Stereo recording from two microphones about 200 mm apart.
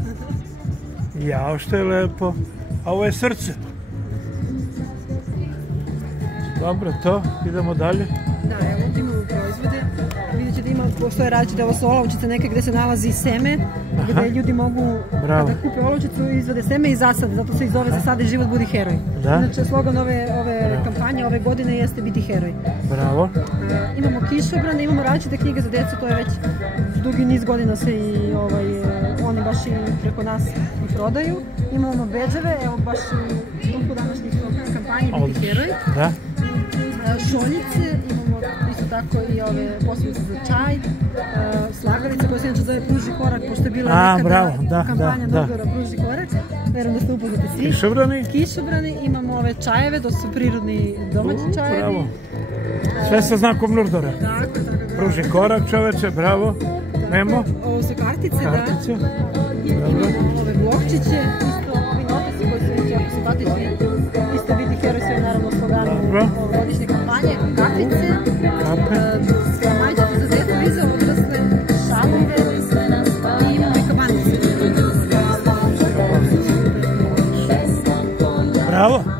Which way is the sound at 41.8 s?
60° right (ahead or behind).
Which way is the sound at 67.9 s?
55° left (ahead or behind).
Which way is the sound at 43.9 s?
15° right (ahead or behind).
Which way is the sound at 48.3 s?
55° right (ahead or behind).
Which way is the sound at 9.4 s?
60° right (ahead or behind).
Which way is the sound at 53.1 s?
10° right (ahead or behind).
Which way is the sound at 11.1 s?
45° right (ahead or behind).